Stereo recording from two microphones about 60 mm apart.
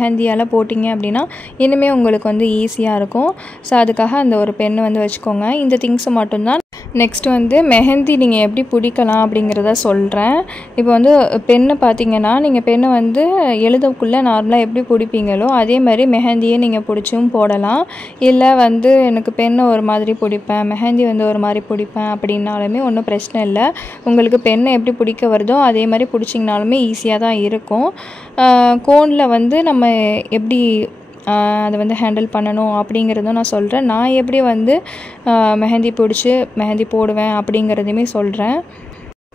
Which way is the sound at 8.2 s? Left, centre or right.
Left.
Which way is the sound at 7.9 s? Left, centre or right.
Left.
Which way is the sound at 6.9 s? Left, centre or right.
Left.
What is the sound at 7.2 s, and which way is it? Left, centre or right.
A woman's voice, left.